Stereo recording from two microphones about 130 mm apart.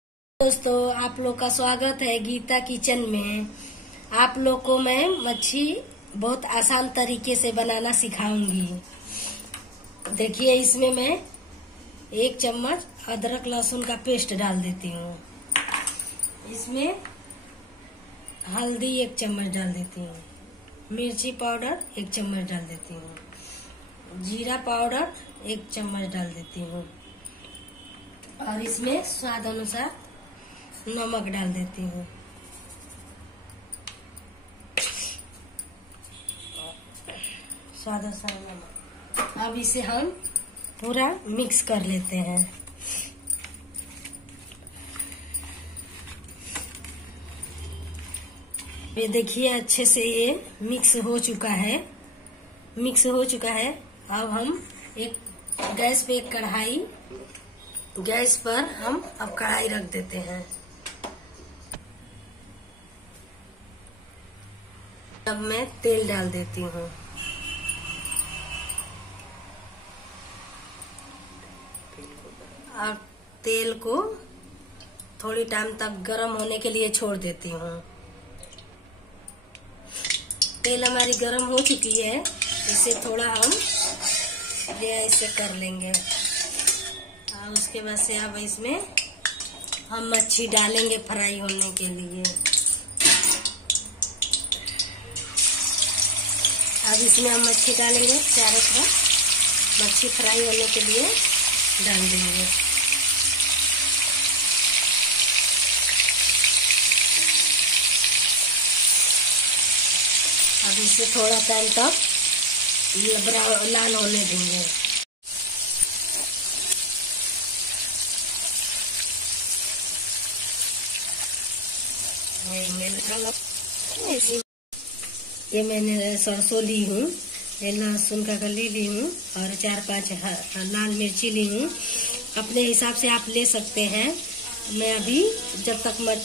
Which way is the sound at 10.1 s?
90° left.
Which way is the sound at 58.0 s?
30° left (ahead or behind).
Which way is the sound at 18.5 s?
90° left.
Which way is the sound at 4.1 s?
85° left.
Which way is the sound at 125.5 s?
90° left.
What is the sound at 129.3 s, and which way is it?
Speech, 90° left.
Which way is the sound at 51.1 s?
90° left.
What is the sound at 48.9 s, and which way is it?
A woman's voice, 70° left (ahead or behind).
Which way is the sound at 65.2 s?
35° left (ahead or behind).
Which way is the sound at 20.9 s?
90° left.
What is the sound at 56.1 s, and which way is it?
Speech, 90° left.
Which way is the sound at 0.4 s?
90° left.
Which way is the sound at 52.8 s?
55° left (ahead or behind).